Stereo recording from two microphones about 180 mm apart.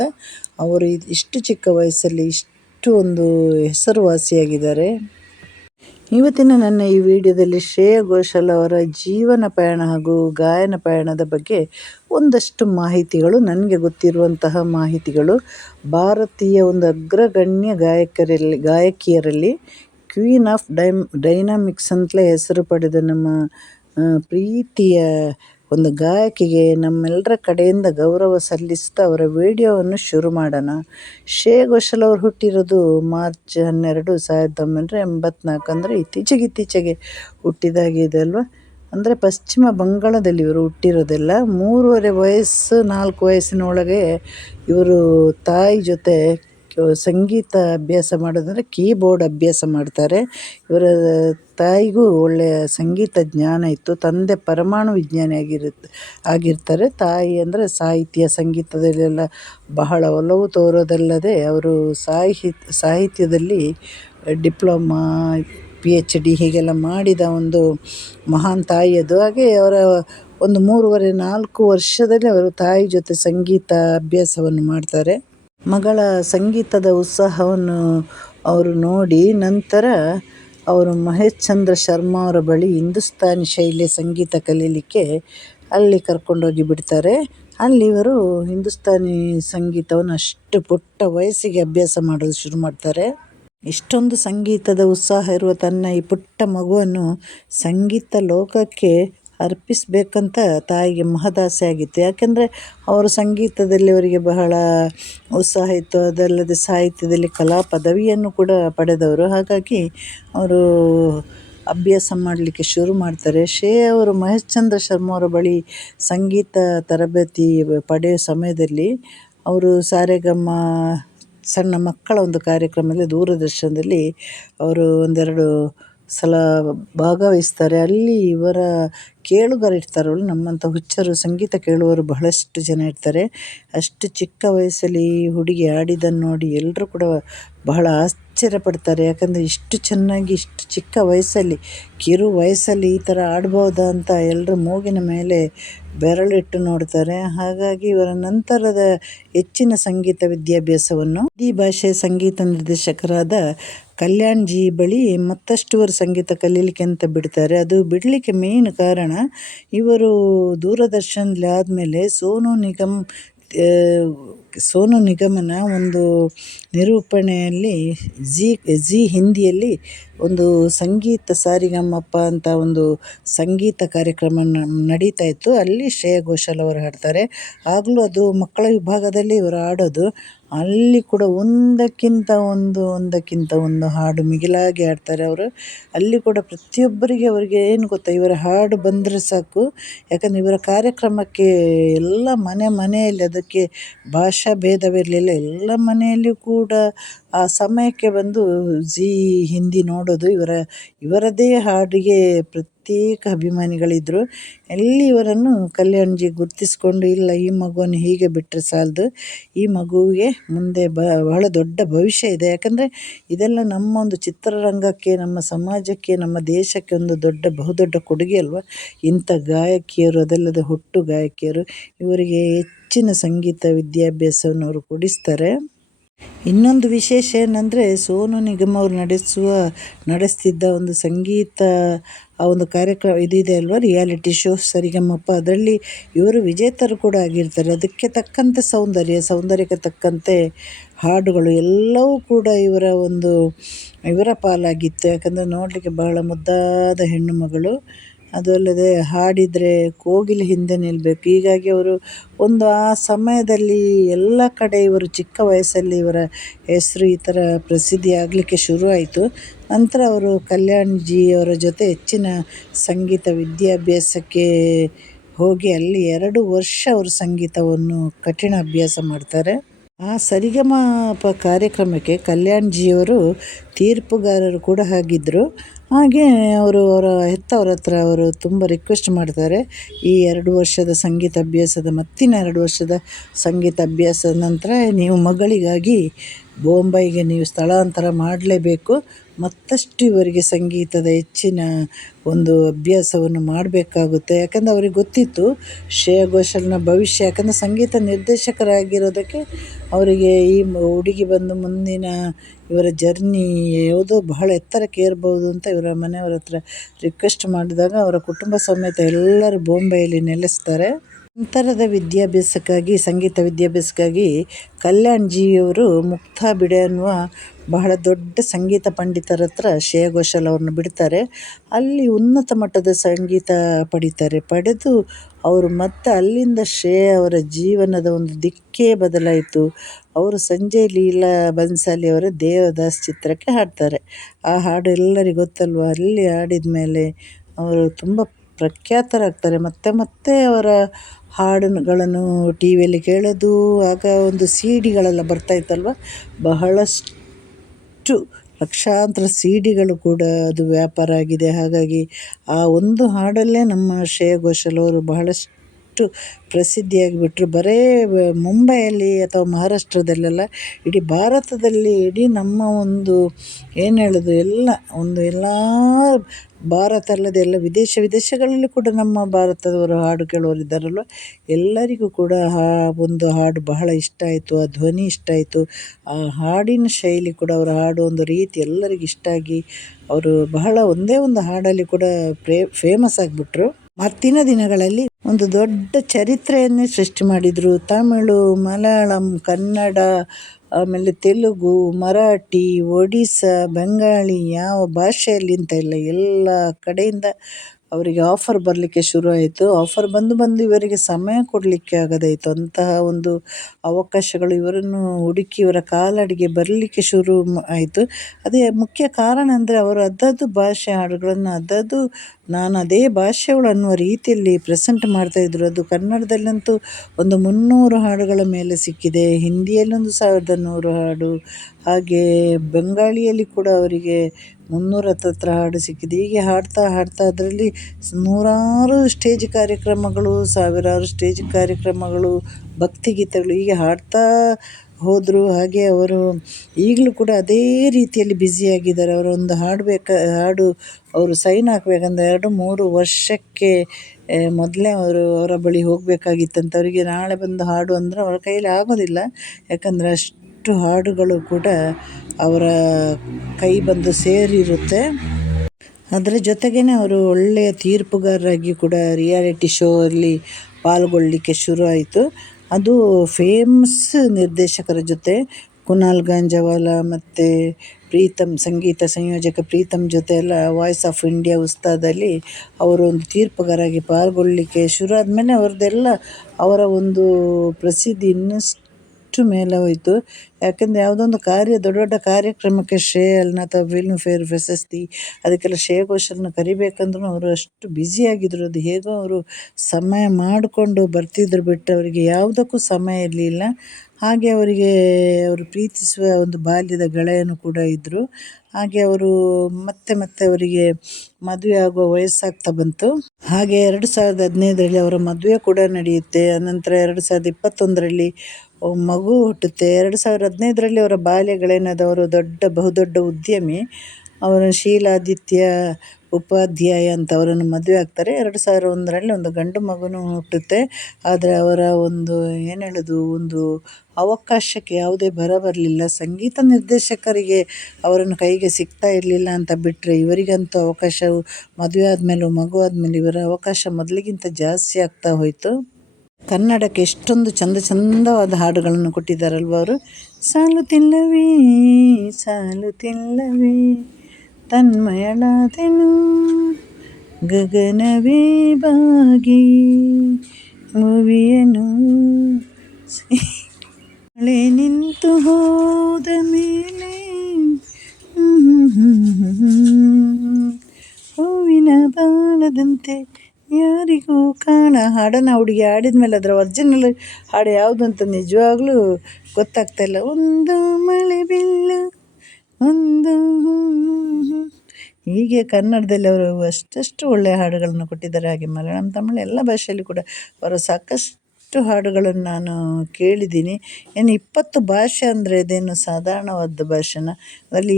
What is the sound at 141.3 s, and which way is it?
Speech, 30° left (ahead or behind).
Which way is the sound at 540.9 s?
40° left (ahead or behind).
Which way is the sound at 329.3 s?
35° left (ahead or behind).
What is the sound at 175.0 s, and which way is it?
Speech, 50° left (ahead or behind).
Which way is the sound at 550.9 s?
35° left (ahead or behind).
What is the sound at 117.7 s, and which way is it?
Speech, 20° left (ahead or behind).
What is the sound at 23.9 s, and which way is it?
Speech, 20° left (ahead or behind).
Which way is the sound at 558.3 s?
35° left (ahead or behind).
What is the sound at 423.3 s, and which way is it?
Speech, 35° left (ahead or behind).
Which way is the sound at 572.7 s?
30° left (ahead or behind).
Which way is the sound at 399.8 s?
35° left (ahead or behind).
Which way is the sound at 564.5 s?
45° left (ahead or behind).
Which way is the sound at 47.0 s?
25° left (ahead or behind).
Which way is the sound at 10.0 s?
5° left (ahead or behind).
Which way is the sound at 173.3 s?
45° left (ahead or behind).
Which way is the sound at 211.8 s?
45° left (ahead or behind).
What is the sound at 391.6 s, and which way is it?
Speech, 10° left (ahead or behind).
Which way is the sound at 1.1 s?
80° left.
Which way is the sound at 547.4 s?
35° left (ahead or behind).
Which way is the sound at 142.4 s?
45° left (ahead or behind).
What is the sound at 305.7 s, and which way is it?
Speech, 40° left (ahead or behind).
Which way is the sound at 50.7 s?
20° left (ahead or behind).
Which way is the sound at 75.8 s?
20° left (ahead or behind).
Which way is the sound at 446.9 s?
40° left (ahead or behind).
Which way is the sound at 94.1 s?
30° left (ahead or behind).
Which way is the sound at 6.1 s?
20° left (ahead or behind).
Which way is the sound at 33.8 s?
20° left (ahead or behind).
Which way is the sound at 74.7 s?
40° left (ahead or behind).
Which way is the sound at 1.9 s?
90° left.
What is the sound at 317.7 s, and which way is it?
Speech, 40° left (ahead or behind).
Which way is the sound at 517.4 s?
35° left (ahead or behind).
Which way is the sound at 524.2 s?
35° left (ahead or behind).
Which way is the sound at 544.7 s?
35° left (ahead or behind).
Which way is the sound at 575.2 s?
45° left (ahead or behind).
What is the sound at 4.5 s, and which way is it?
Speech, 40° left (ahead or behind).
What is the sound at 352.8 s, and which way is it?
Speech, 35° left (ahead or behind).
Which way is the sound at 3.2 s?
25° left (ahead or behind).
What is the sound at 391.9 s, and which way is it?
Speech, 30° left (ahead or behind).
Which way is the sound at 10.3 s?
20° left (ahead or behind).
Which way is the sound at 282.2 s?
40° left (ahead or behind).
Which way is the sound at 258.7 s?
45° left (ahead or behind).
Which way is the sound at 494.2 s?
45° left (ahead or behind).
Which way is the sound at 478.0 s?
35° left (ahead or behind).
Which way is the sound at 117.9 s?
35° left (ahead or behind).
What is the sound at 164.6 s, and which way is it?
Speech, 40° left (ahead or behind).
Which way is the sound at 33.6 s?
Centre (ahead or behind).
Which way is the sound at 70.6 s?
25° left (ahead or behind).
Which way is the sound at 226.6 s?
40° left (ahead or behind).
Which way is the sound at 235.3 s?
45° left (ahead or behind).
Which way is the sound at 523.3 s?
30° left (ahead or behind).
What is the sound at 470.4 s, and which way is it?
Speech, 40° left (ahead or behind).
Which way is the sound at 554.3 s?
45° left (ahead or behind).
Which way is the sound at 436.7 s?
50° left (ahead or behind).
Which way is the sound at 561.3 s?
35° left (ahead or behind).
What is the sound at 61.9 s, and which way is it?
Speech, 25° left (ahead or behind).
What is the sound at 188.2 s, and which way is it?
Speech, 40° left (ahead or behind).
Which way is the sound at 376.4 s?
40° left (ahead or behind).